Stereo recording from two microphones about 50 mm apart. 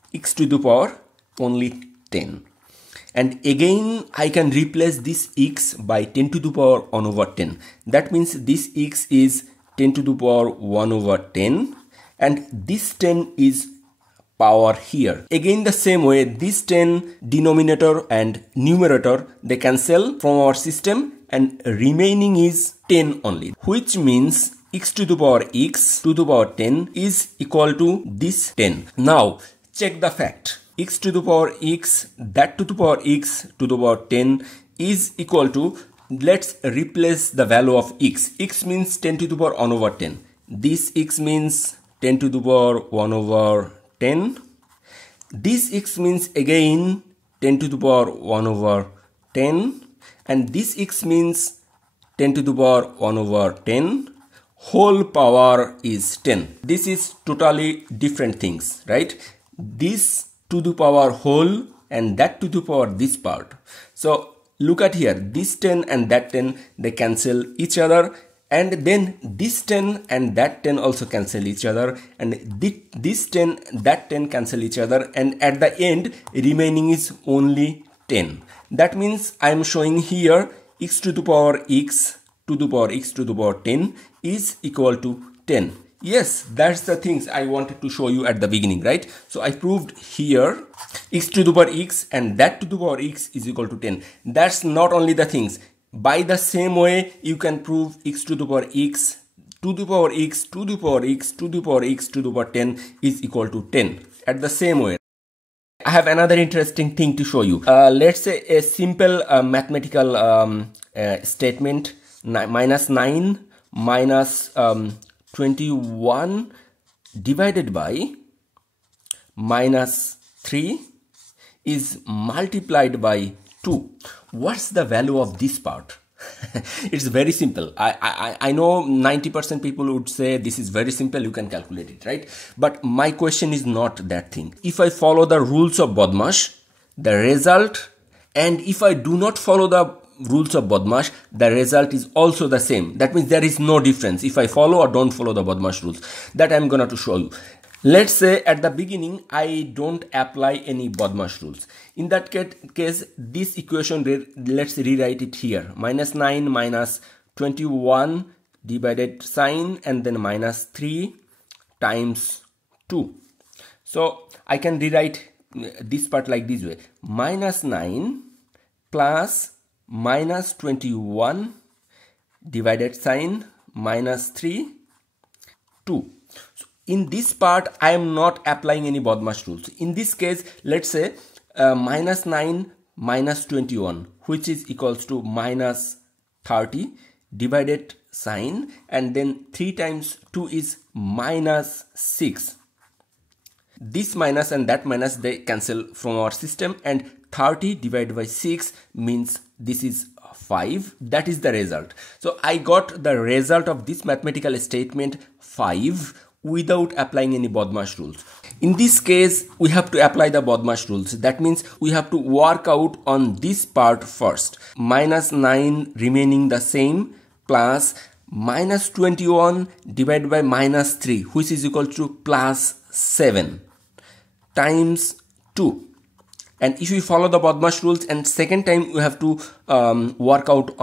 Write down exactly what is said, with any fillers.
x to the power only ten. And again I can replace this x by ten to the power one over ten. That means this x is ten to the power one over ten, and this ten is power here. Again the same way, this ten denominator and numerator, they cancel from our system and remaining is ten only, which means x to the power x to the power ten is equal to this ten. Now check the fact. X to the power x, that to the power x to the power ten is equal to, let's replace the value of x. X means ten to the power one over ten. This x means ten to the power one over ten. This x means again ten to the power one over ten. And this x means ten to the power one over ten. Whole power is ten. This is totally different things, right? This to the power whole and that to the power this part. So look at here, this ten and that ten, they cancel each other, and then this ten and that ten also cancel each other, and this ten, that ten cancel each other, and at the end remaining is only ten. That means I am showing here x to the power x to the power x to the power ten is equal to ten. Yes, that's the things I wanted to show you at the beginning, right? So I proved here x to the power x and that to the power x is equal to ten. That's not only the things. By the same way, you can prove x to the power x to the power x to the power x to the power x to the power ten is equal to ten. At the same way, I have another interesting thing to show you. Uh, let's say a simple uh, mathematical um, uh, statement, minus nine minus um, twenty-one divided by minus three is multiplied by two. What's the value of this part? It's very simple. I, I, I know ninety percent people would say this is very simple, you can calculate it, right? But my question is not that thing. If I follow the rules of Bodmash, the result, and if I do not follow the rules of Bodmash, the result is also the same. That means there is no difference if I follow or don't follow the Bodmash rules. That I'm gonna to show you. Let's say at the beginning I don't apply any Bodmash rules. In that case, this equation, let's rewrite it here. Minus nine minus twenty-one divided sign and then minus three times two. So I can rewrite this part like this way. Minus nine plus minus twenty-one divided sign minus three, two. So in this part, I am not applying any Bodmash rules. In this case, let's say uh, minus nine minus twenty-one, which is equals to minus thirty divided sign, and then three times two is minus six. This minus and that minus, they cancel from our system, and thirty divided by six means this is five. That is the result. So I got the result of this mathematical statement five without applying any Bodmash rules. In this case, we have to apply the Bodmash rules. That means we have to work out on this part first. Minus nine remaining the same plus minus twenty-one divided by minus three, which is equal to plus seven times two. And if we follow the Bodmash rules, and second time we have to um, work out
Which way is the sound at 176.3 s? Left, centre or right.
Centre.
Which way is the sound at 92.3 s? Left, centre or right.
Centre.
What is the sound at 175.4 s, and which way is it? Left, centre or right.
Whispering, left.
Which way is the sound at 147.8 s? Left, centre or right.
Left.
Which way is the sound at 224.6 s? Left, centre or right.
Centre.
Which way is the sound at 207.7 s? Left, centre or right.
Centre.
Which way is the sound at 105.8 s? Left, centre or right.
Left.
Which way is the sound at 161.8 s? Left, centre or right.
Left.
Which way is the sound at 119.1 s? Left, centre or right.
Centre.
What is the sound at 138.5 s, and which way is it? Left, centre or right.
Speech, centre.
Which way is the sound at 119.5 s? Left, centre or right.
Left.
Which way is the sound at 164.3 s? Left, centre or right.
Left.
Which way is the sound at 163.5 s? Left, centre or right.
Left.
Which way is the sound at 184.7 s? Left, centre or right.
Centre.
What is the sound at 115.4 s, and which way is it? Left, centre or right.
Speech, left.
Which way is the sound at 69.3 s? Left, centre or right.
Centre.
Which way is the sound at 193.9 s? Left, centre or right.
Centre.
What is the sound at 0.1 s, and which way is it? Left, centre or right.
Speech, centre.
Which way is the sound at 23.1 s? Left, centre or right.
Centre.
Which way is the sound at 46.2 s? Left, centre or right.
Centre.